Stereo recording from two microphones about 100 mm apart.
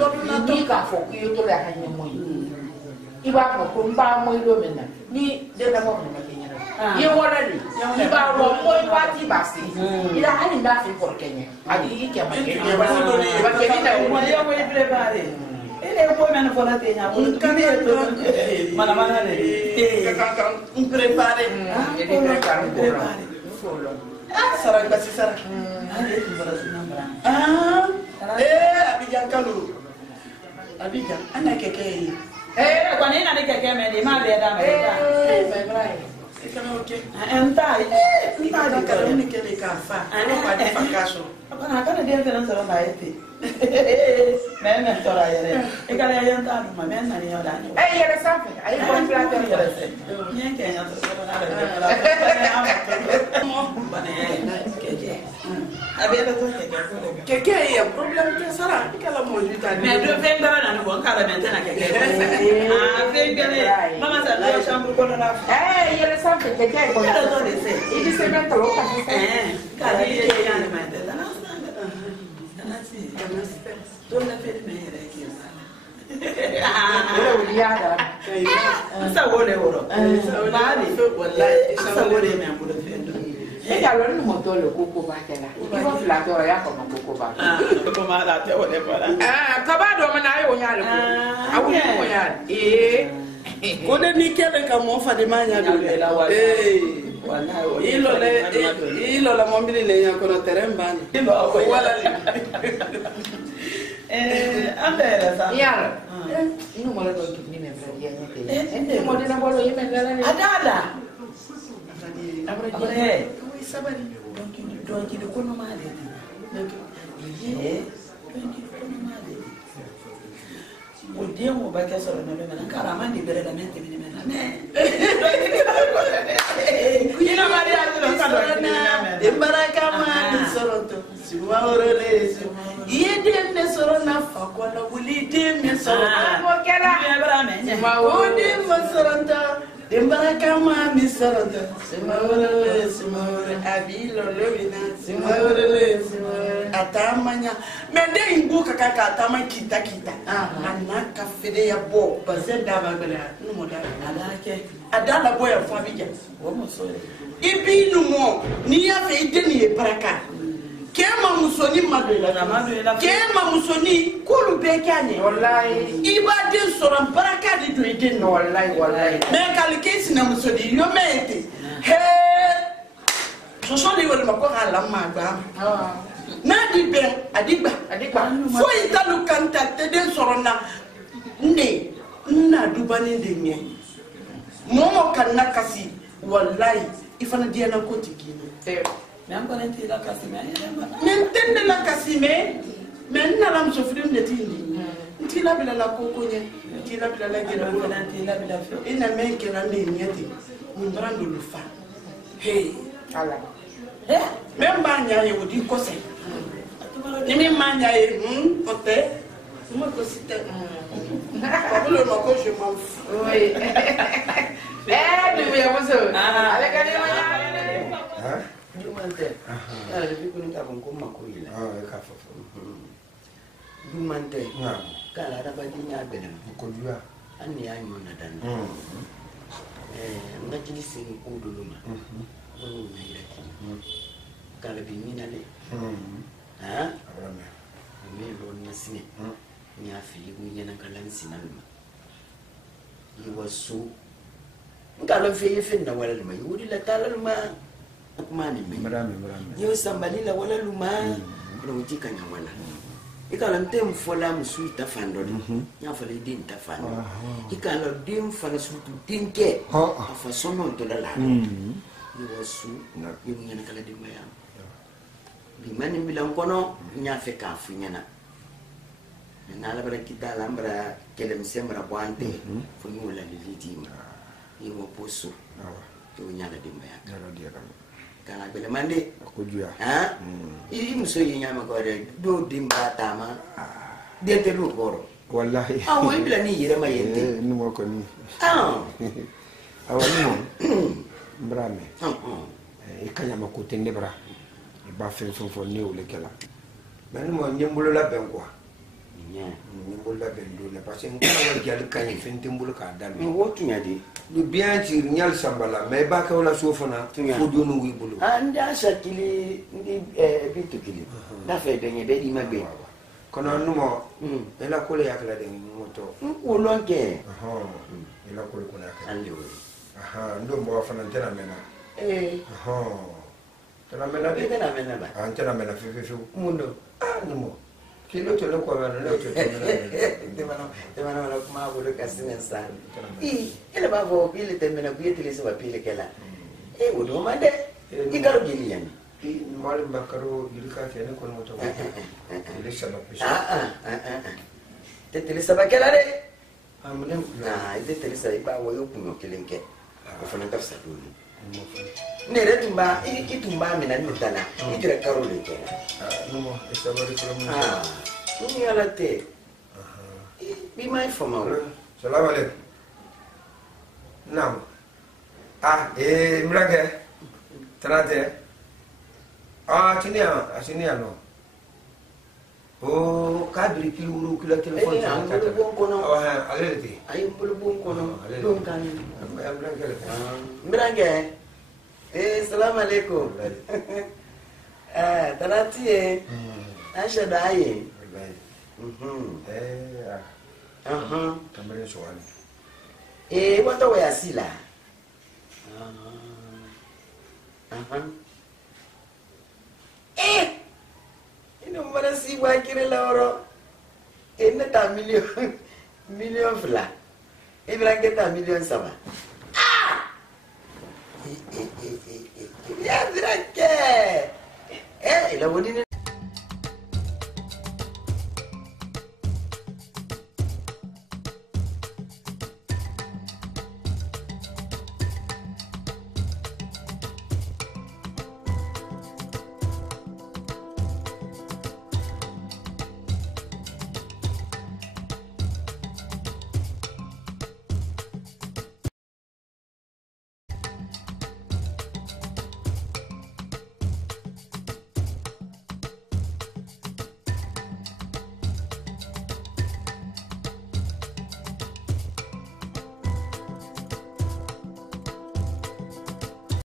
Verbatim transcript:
ni ka fo ki to la ha ni mo iba mo ko mba mo do mena ni de na mo mo kenya ye wona ni iba ro mo iba ti basi ila ani nda fi por kenya adi ke ma ke ba do ni ba ke ni ta mo ye mo prepare ele ko men fo la te nya mo to ni to mana mana le ka ka ka un prepare e de prepare prepare solo ah sarang basi sarang ale tu beras nambra ah eh abijan kalu abijan ana keke eh kwa nini na keke me ni ma be da me da eh me brai e kana oke enta eh enta di ka ni kele ka fa ana kwa di fakaso kana kana de fena soro ba ete me me tora yere e kana yanta ma me na ni yoda eh yere sabe aí pode plata yere se ni ke nya to soro na de abela to keke keke ya problem ke sara kala mo juta me do venga na no bon kala mente na keke ah venga mama sa la chambre ko na eh yele sabe keke ko na to de se e di se menta lo ka eh kala ye ya na mente na na si na se to na pe me re ki ah o liada sa wole woro ba ni wallahi sa wole me ambulo fendo e allora non molto lo cucco va che là io la tora ya come cucco va ah come la te vuole fare ah cabado ma na io nyale ko awu ko nyale eh ko de ni kele ka mo fa de manya do eh wallahi ilo le ilo la mo mbili le nya ko no teremba ilo ko wala eh andera sa yalo io mo le do che mi me prendi niente eh mo de na bolo io me la adada abre sabari donc donc il ko no male donc eh donc il ko no male o demo ba ka soro no me na karama di veramente mi me na ne ina mari azu no ka do de baraka ma di soro to si wa orole si ye de ne soro na fa ko na wuli de me soro ko kera me bara me ma o de mo soro ta Dembaraka ma mi sarata simawore simawore abilo lobina simawore simawore atamanya mende imbu kaka atama kita kita anaka fede ya bo bazenda bagala numo da alake adala boya famija wo musore ibinu mo ni ya fe ideni e baraka kema musoni madola na madola kema musoni kulu bekane wallahi ibade soran baraka di do ide no wallahi wallahi me kalikesi na musoni yo mete he so so ni wala ko hala ma gba ah na di be adigba adigba fo italu kanta te de sorona nde na dubani de nye momo kanna kasi wallahi ifana dia na ko tikini eh même quand on est là casime même tende la casime mais na lam sofrim de tindi ntila bila la kokonye ntila bila la gera ko na ntila bila fo ina men ke na nyati mbrando lu fa hey ala eh même ba nya ye wodi ko se ni mi ma nya ye hm ote mo ko site ko lo mo ko je m'en fous oui eh du ya mo so ala ka ni ma nya hein Dumante, ah, lebih kuning kabung koma kuila. Ah, kafa. Dumante, kala ada bajinya belam. Kujua, ani ay mo na dan. Eh, ngajini sing uduluma. Oh, na iraki. Kala bimina le. Ha? Arame. Me lo na sine. Nya fi gunya na kalan sinalma. He was so. Ngalo feye fenna wala luma. Yudi la tala luma akmani me. Marame marame. Yo sambali la wala luma. Kuna utika nya wala. Ikala ntem fola msuita fando. Nya fola din ta fando. Ikala dim fana sutu dinke. Afa sono to la la. He was so. Yo ngene kala dim ya. Di mani bilang kono nya fe kafu nyana. Nala bara kita lambra kelem semra bwante funyula livitima imo poso to nyala dimba yaka nyala dia kama kana bele mande akujua ha iri muso yinyama ko de do dimba tama de te lu goro wallahi ah we bila ni yere mayente ni mo ko ni ah awani mo brame e kanya makutende bra e ba fe fo fo ni ole kala bani mo nyembulo la ben quoi nya ni bolla bendo la parce que ngala gal kany fentembul ka dal ni wotu nyadi du bien tir nyal sambala mais ba ka wala sofona fo do no wi bulu anda shakili ndi eh bitu kili da fe denye be di magbe kono numo ela ko le yakla de moto ko lonke aha ela ko ko yakla ande wo aha ndo mbo fana tena mena eh aha tena mena de tena mena ba an tena mena fe fe mundo ah numo kilo to lo ko ba no to te mano te mano la kuma bolo kasine sa i ele ba go bile te mena ku yetile se ba pile kala e o do mande i garo gili yani i mal bakaro gilka te ne ko no to ele sala pesa ah ah ah te tele sa ba kala re amne na te tele sa ba wo yo puno kelenke o fana tafsa do ne re tumba i ki tumba mena ni tala i jira karo le kena no esta bari from ah ni ala te aha be mindful ma salam alaikum nam ah eh mrage tanate ah tinia asinia no oh kadri kiluru kila telefon sa kata oh ha aleti ay bulbun kono don kan mrage ah mrage eh salam alaikum ah tanati eh asha dai wallahi mhm eh aha kamera swali eh watu wa asila aha aha eh ino mara si wa kire loro ene ta million million fla ibrahim ta million saba ah ya drake eh la bodine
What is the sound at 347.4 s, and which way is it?
Speech, 10° left (ahead or behind).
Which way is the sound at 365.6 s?
10° right (ahead or behind).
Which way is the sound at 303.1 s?
10° left (ahead or behind).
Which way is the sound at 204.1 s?
15° right (ahead or behind).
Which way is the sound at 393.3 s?
5° left (ahead or behind).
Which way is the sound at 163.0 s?
Centre (ahead or behind).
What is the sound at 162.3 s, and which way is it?
A man's voice, 15° right (ahead or behind).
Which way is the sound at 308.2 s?
15° left (ahead or behind).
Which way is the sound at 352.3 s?
10° left (ahead or behind).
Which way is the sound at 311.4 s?
10° left (ahead or behind).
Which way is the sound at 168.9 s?
15° right (ahead or behind).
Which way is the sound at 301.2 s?
15° left (ahead or behind).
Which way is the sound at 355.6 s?
10° right (ahead or behind).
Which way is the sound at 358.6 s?
10° left (ahead or behind).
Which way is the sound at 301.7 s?
Centre (ahead or behind).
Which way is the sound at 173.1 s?
5° right (ahead or behind).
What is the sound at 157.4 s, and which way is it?
Speech, 5° right (ahead or behind).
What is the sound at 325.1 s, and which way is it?
A man's voice, 10° right (ahead or behind).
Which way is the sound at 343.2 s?
10° left (ahead or behind).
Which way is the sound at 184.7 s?
Centre (ahead or behind).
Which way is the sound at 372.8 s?
5° right (ahead or behind).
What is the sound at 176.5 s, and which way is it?
A man's voice, centre (ahead or behind).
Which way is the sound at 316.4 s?
10° left (ahead or behind).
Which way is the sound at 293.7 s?
10° right (ahead or behind).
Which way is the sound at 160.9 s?
Centre (ahead or behind).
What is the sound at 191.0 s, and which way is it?
A man's voice, centre (ahead or behind).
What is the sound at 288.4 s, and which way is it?
Speech, 5° left (ahead or behind).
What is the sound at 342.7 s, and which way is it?
A woman's voice, 5° right (ahead or behind).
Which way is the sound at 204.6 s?
5° right (ahead or behind).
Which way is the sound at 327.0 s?
10° right (ahead or behind).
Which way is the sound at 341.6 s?
5° left (ahead or behind).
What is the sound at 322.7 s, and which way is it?
A man's voice, 10° right (ahead or behind).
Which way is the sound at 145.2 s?
Centre (ahead or behind).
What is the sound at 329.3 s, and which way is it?
Speech, 10° left (ahead or behind).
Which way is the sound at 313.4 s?
5° right (ahead or behind).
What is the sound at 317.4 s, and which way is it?
Speech, 10° right (ahead or behind).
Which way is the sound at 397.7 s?
5° left (ahead or behind).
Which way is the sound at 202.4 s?
Centre (ahead or behind).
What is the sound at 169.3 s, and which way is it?
A man's voice, 5° right (ahead or behind).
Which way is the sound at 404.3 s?
5° left (ahead or behind).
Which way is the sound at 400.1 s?
5° left (ahead or behind).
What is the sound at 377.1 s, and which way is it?
A man's voice, 10° left (ahead or behind).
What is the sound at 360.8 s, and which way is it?
Speech, 10° left (ahead or behind).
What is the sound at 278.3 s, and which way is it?
Speech, 5° left (ahead or behind).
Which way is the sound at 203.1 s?
10° left (ahead or behind).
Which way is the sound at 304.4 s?
5° right (ahead or behind).